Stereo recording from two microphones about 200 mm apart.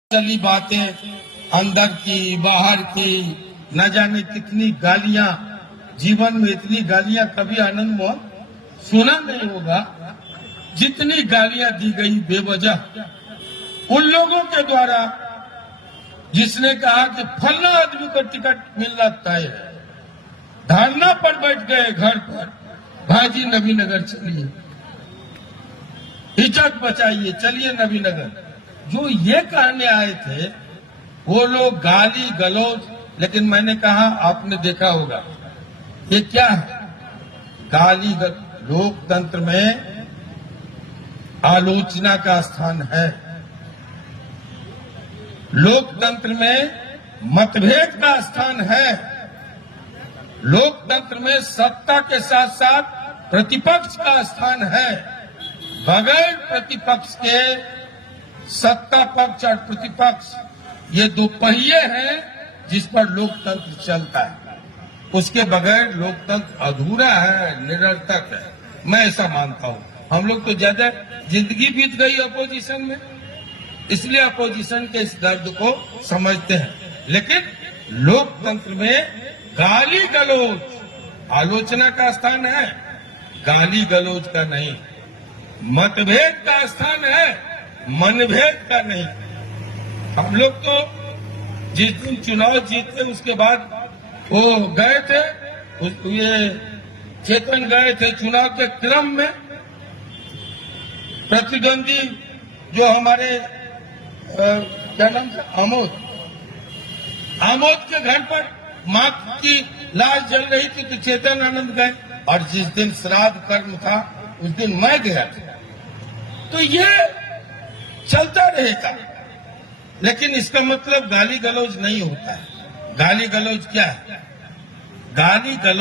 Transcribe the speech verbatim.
चली बातें अंदर की बाहर की, न जाने कितनी गालियां, जीवन में इतनी गालियां कभी आनंद मोहन सुना नहीं होगा जितनी गालियां दी गई बेवजह उन लोगों के द्वारा जिसने कहा कि फलना आदमी को टिकट मिलना तय है, धारणा पर बैठ गए घर पर, भाजी नबीनगर चलिए, इज्जत बचाइए, चलिए नबीनगर। जो ये कहने आए थे वो लोग गाली गलौज, लेकिन मैंने कहा आपने देखा होगा ये क्या है, गाली लोकतंत्र में आलोचना का स्थान है, लोकतंत्र में मतभेद का स्थान है, लोकतंत्र में सत्ता के साथ साथ प्रतिपक्ष का स्थान है। बगैर प्रतिपक्ष के सत्ता पक्ष और प्रतिपक्ष ये दो पहिए हैं जिस पर लोकतंत्र चलता है, उसके बगैर लोकतंत्र अधूरा है, निरर्थक है, मैं ऐसा मानता हूं। हम लोग तो ज्यादा जिंदगी बीत गई अपोजिशन में, इसलिए अपोजिशन के इस दर्द को समझते हैं, लेकिन लोकतंत्र में गाली गलौज आलोचना का स्थान है, गाली गलौज का नहीं, मतभेद का स्थान है, मनभेद का नहीं। हम लोग तो जिस दिन चुनाव जीते उसके बाद वो गए थे, ये चेतन गए थे चुनाव के क्रम में, प्रतिद्वंदी जो हमारे आ, क्या नाम था, आमोद आमोद के घर पर मां की लाश जल रही थी तो चेतन आनंद गए, और जिस दिन श्राद्ध कर्म था उस दिन मैं गया था। तो ये चलता रहेगा, लेकिन इसका मतलब गाली गलौज नहीं होता है। गाली गलौज क्या है? गाली गलौज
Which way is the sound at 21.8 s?
25° right (ahead or behind).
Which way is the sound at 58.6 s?
50° left (ahead or behind).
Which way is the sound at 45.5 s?
50° left (ahead or behind).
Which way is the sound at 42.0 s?
50° left (ahead or behind).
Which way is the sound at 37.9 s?
50° left (ahead or behind).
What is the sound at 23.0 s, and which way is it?
A man's voice, 50° left (ahead or behind).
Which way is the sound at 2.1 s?
45° left (ahead or behind).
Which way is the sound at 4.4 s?
50° left (ahead or behind).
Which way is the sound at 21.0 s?
45° left (ahead or behind).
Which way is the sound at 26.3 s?
50° left (ahead or behind).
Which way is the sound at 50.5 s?
50° left (ahead or behind).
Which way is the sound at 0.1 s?
45° left (ahead or behind).